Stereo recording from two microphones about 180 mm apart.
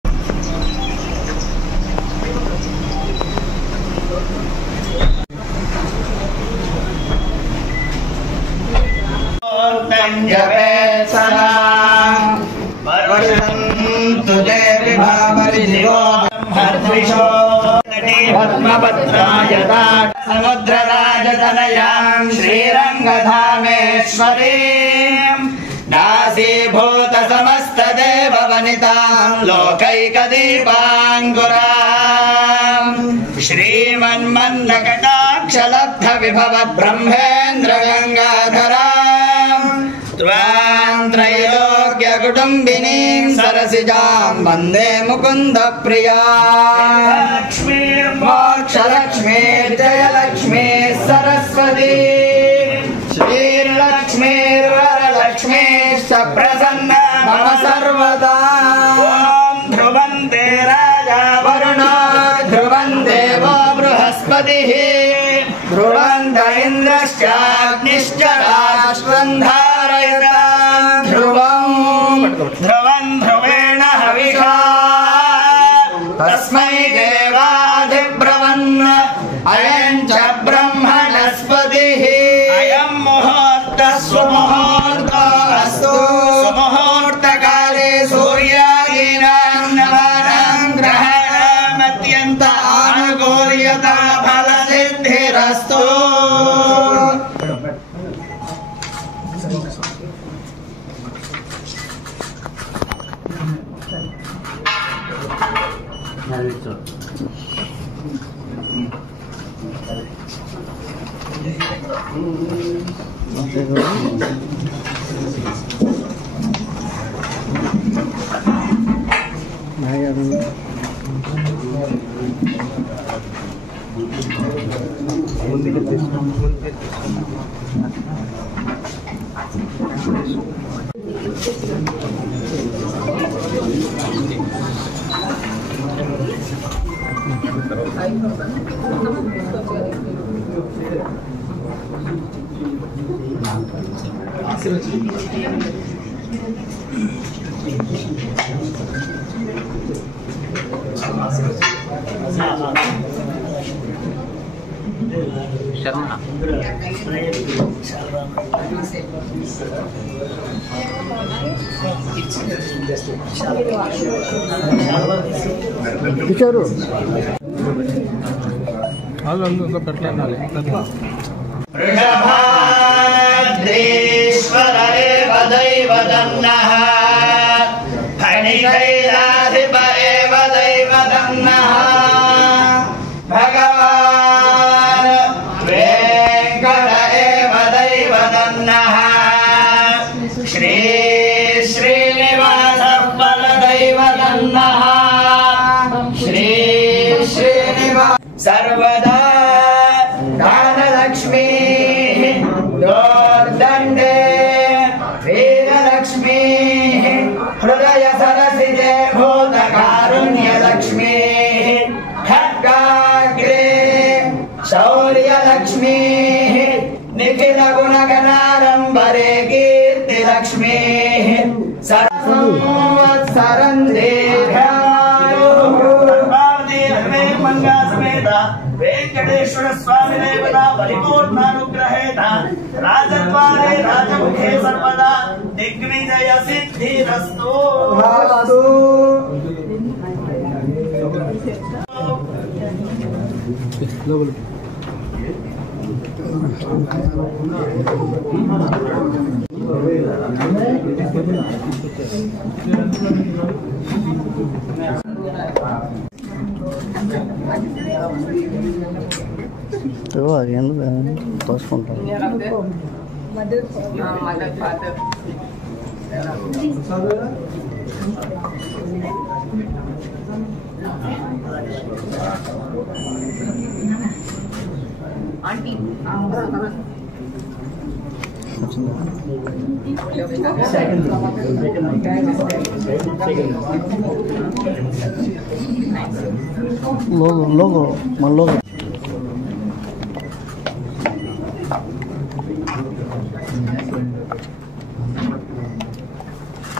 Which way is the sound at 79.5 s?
45° right (ahead or behind).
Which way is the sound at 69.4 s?
55° right (ahead or behind).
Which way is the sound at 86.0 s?
60° right (ahead or behind).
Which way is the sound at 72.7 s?
50° right (ahead or behind).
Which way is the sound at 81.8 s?
50° right (ahead or behind).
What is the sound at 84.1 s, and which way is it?
Male singing, 55° right (ahead or behind).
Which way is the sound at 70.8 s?
35° right (ahead or behind).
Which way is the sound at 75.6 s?
50° right (ahead or behind).